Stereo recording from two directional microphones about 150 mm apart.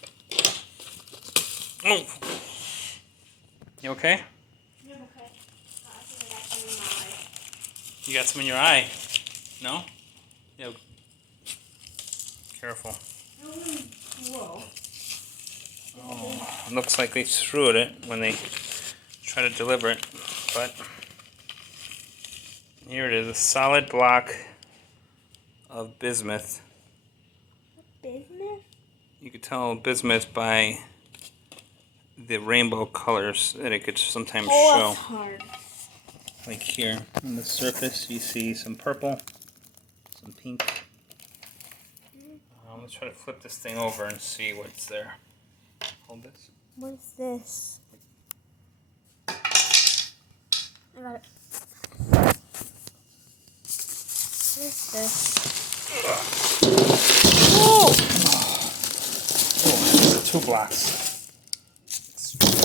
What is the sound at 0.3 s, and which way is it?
Crumpling, 55° right (ahead or behind).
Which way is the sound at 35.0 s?
50° left (ahead or behind).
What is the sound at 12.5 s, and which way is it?
Speech, 5° right (ahead or behind).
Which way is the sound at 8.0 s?
5° left (ahead or behind).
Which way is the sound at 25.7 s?
10° right (ahead or behind).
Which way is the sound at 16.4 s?
5° right (ahead or behind).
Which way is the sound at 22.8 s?
10° right (ahead or behind).